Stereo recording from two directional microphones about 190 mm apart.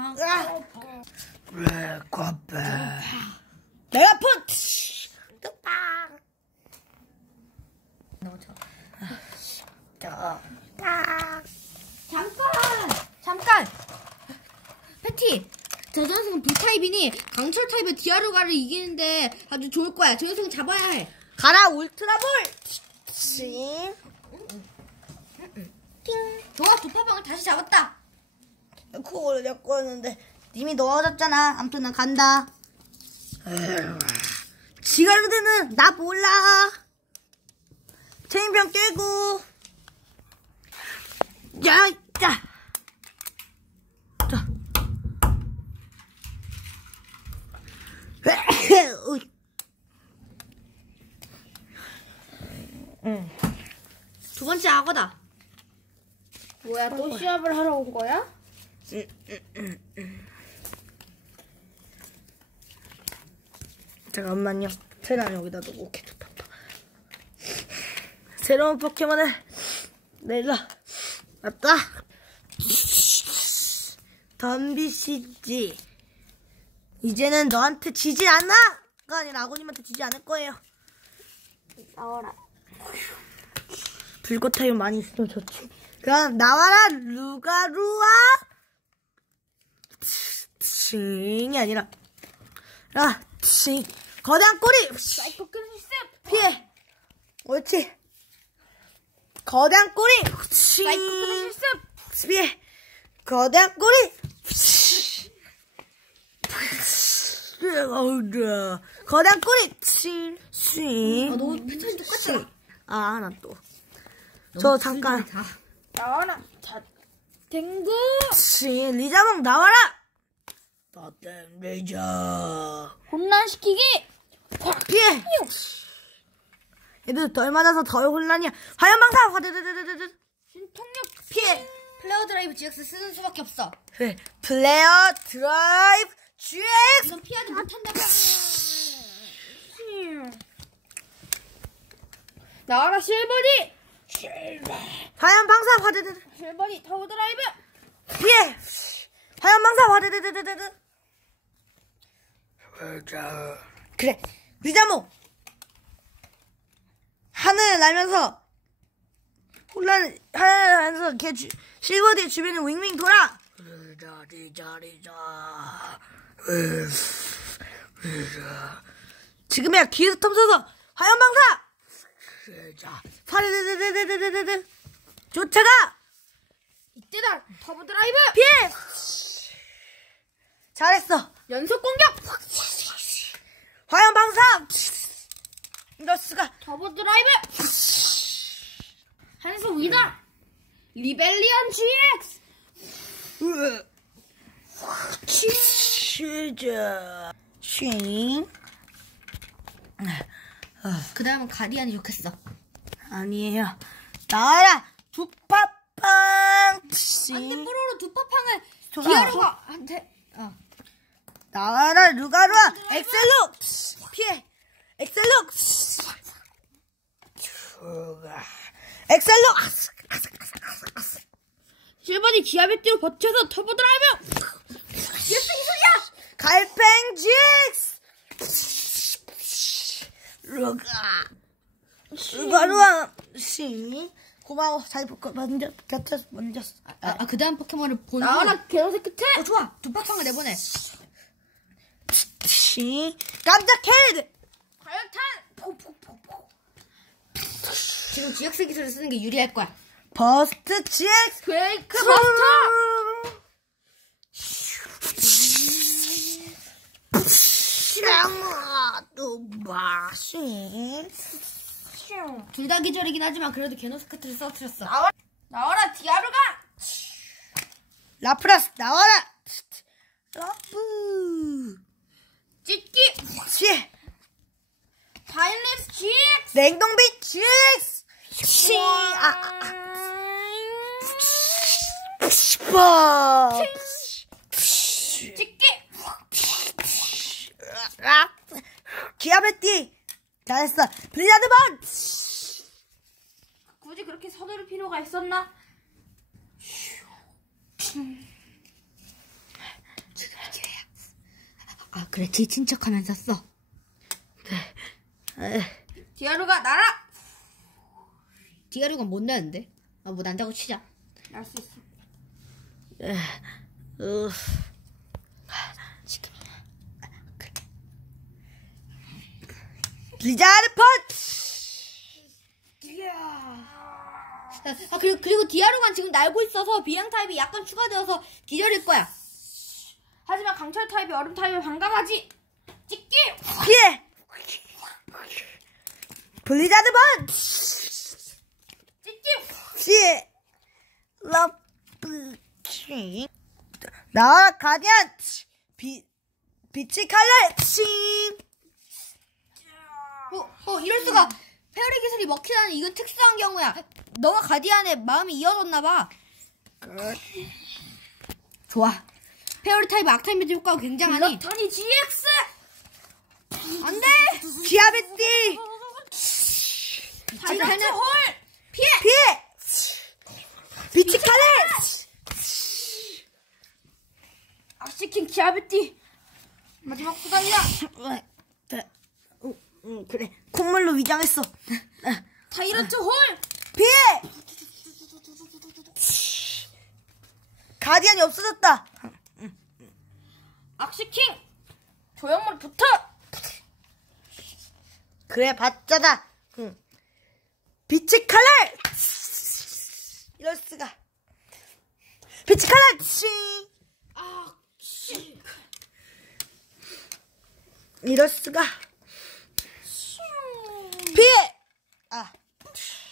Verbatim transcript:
내가 푸치. 잠깐 잠깐 패티, 저 녀석은 V타입이니 강철 타입의 디아루가를 이기는데 아주 좋을 거야. 저 녀석은 잡아야 해. 가라 울트라볼. 띵. 좋아, 도파방을 다시 잡았다. 그걸 내가 꺼였는데 님이 넣어줬잖아. 아무튼 난 간다. 지가르드는 나 몰라. 체인병 깨고. 야, 자, 자. 응. 두 번째 악어다. 뭐야, 또 시합을 하러 온 거야? 응, 응, 응, 응. 잠깐만요. 테란 여기다 두고. 오케이, 좋다. 새로운 포켓몬을 내려 왔다. 덤비시지. 이제는 너한테 지지 않아!가 아니라 아고님한테 지지 않을 거예요. 나와라. 불꽃 타입 많이 있으면 좋지. 그럼 나와라 루가루아. 칭이 아니라 야 칭. 거대한 꼬리. 사이코크리스 피해. 옳지. 거대한 꼬리. 사이코크리스 피해. 거대한 꼬리. 거대한 꼬리. 칭. 칭. 아, 너 패턴이 똑같잖아. 아, 나 또. 저 잠깐. 나와라. 자, 댕구. 칭. 리자몽 나와라. 나땡 레이저. 혼란시키기. 피해. 얘들 덜 맞아서 덜 혼란이야. 화염방사. 화드드드드드. 신통력 피해. 플레어 드라이브 지엑스 쓰는 수밖에 없어. 그래. 플레어 드라이브 지엑스. 이건 피하지 못한다고. 나와라 실버니. 화염방사. 화드드드. 실버니 타워 드라이브. 피해. 화염방사. 화드드드드드. 그래. 리자몽. 하늘을 날면서 혼란 하늘을 날면서 걔 주, 실버디 주변에 윙윙 돌아. 리자 리자 리자. 지금이야. 귀에서 텀써서 화염방사. 리자. 파르르르르르르르. 쫓아가. 이때다. 터보 드라이브. 피해. 잘했어. 연속 공격. 화염방사. 이럴수가. 터보 드라이브. 한손 위다. 리벨리언 지엑스. 치즈. 싱. 그 다음은 가디안이 좋겠어. 아니에요. 나와라. 두파팡. 안돼, 뽀로로 두파팡을 디아루가 한테. 어. 나와라 루가루아. 엑셀룩. 피해. 엑셀룩. 엑셀러! 칠 번이 기아배띠로 버텨서 터보 드라이브! 예스 기술이야! 갈팽 직스! 루가! 루가루아! 씨! 고마워. 잘 먼저, 곁에서 먼저. 아, 아, 아, 그 다음 포켓몬을 보는 나와라, 개로새 끝에! 어, 좋아. 두 박상을 내보내. 씨! 깜짝 캐드! 과열탄! 포포포포. 지금 지역세 기술을 쓰는 게 유리할 거야. 버스트 지엑스 브레이크 버스터! 둘 다 기절이긴 하지만 그래도 게노스크트를 써트렸어. 나와라, 나와라 디아루가! 라프라스 나와라! 라프! 찢기! 치! 파일리스 지엑스! 냉동비 지엑스! 치! 아, 아, 아. 찍기! 기아배띠! 잘했어! 블리자드번! 굳이 그렇게 서두를 필요가 있었나? 죽음의 기회야. 아, 그래. 지친 척 하면서 써. 네. 디아루가 날아! 디아루가 못 나는데? 아, 뭐 난다고 치자. 날 수 있어. 에, 어. 지금. 블리자드 펀치! 이야. 아, 그리고, 그리고 디아루가 지금 날고 있어서 비양 타입이 약간 추가되어서 기절일 거야. 하지만 강철 타입이 얼음 타입에 반감하지. 찍기! 예! 블리자드 펀치! 찍기! 예! 러브 킹 나와라 가디언! 비, 빛의 칼날! 칭! 어, 어, 이럴수가! 페어리 기술이 먹히다니 이건 특수한 경우야. 너와 가디언의 마음이 이어졌나봐. 좋아. 페어리 타입 악타입 매트 효과가 굉장하니. 블러터니 지엑스! 안 돼! 기아배띠! 다이너트 홀! 피해! 피해! 빛의 칼날! 아시킨 기아배띠! 마지막 수단이야! 응, 응, 그래. 콧물로 위장했어. 다이너트 홀! 피해! 가디언이 없어졌다! 악시킹! 조형물 붙어! 그래, 봤잖아! 응. 빛의 칼날! 이럴수가. 빛의 칼날! 치! 아, 치! 이럴수가. 피해! 아.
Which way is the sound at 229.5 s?
Centre (ahead or behind).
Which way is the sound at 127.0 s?
15° left (ahead or behind).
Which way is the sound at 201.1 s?
55° left (ahead or behind).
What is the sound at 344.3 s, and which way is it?
A woman's voice, 15° left (ahead or behind).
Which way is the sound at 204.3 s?
10° left (ahead or behind).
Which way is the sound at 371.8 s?
20° left (ahead or behind).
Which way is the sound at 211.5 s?
10° left (ahead or behind).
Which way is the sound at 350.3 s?
40° left (ahead or behind).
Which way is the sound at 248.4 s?
60° left (ahead or behind).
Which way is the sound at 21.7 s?
30° left (ahead or behind).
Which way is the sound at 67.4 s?
5° left (ahead or behind).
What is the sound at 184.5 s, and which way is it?
A child's voice, 20° left (ahead or behind).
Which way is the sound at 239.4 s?
60° left (ahead or behind).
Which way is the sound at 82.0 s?
10° right (ahead or behind).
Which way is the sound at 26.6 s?
50° left (ahead or behind).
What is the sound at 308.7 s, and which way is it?
A woman's voice, 50° left (ahead or behind).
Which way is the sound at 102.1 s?
10° left (ahead or behind).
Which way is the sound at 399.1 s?
15° left (ahead or behind).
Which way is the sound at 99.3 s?
25° left (ahead or behind).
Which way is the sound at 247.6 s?
20° left (ahead or behind).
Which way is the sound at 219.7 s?
20° left (ahead or behind).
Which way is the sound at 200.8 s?
Centre (ahead or behind).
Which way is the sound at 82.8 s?
10° right (ahead or behind).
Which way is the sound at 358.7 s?
50° left (ahead or behind).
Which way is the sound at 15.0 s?
45° left (ahead or behind).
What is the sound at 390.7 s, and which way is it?
A woman's voice, 30° right (ahead or behind).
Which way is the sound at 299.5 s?
5° left (ahead or behind).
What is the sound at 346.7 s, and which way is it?
Speech, 10° left (ahead or behind).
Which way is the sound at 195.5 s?
5° left (ahead or behind).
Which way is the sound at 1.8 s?
10° left (ahead or behind).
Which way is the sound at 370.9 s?
30° left (ahead or behind).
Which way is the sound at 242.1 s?
10° left (ahead or behind).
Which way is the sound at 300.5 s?
50° left (ahead or behind).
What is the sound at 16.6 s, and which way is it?
Speech, 40° left (ahead or behind).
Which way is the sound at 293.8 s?
10° left (ahead or behind).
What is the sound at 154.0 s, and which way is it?
Speech, 5° right (ahead or behind).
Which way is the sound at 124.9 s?
20° left (ahead or behind).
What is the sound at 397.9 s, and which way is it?
Speech, 15° left (ahead or behind).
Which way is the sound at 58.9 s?
Centre (ahead or behind).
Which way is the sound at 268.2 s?
5° left (ahead or behind).